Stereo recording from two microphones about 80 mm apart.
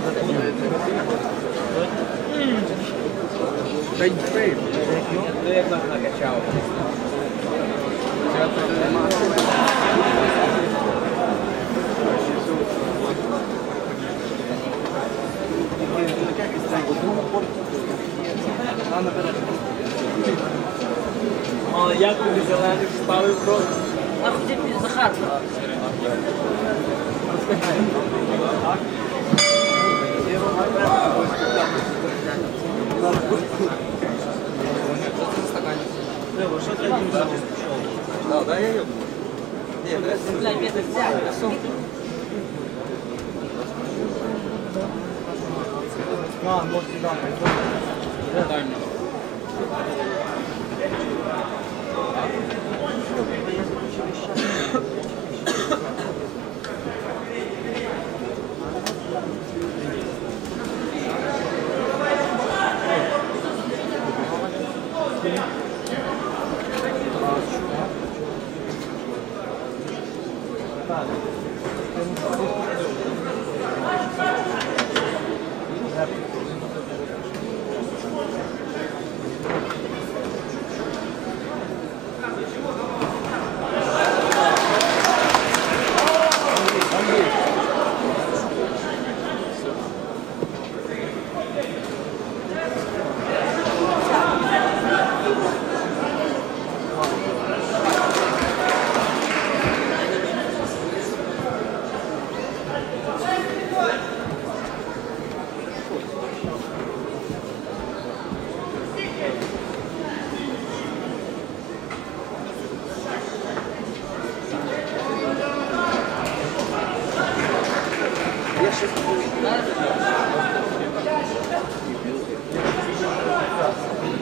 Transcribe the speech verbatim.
Dai frame. Ciao. А як тобі зелений ставив просто? А тоді Захар. Що ти один взяв? Так, да, я їду. Ні, блядь, бідний взяв, я сумку. На, може сюди. Дай мені.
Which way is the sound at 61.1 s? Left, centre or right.
Centre.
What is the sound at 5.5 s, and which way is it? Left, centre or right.
Speech, centre.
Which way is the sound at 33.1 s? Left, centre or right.
Centre.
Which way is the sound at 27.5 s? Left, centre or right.
Centre.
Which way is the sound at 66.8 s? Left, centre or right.
Centre.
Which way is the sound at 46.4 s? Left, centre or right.
Centre.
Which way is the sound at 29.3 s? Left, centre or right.
Centre.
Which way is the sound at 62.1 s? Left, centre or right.
Centre.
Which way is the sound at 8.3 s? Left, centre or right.
Centre.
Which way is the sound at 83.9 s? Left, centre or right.
Centre.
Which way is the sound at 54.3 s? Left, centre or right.
Centre.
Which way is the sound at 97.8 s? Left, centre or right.
Centre.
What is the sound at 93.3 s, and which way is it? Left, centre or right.
Chatter, centre.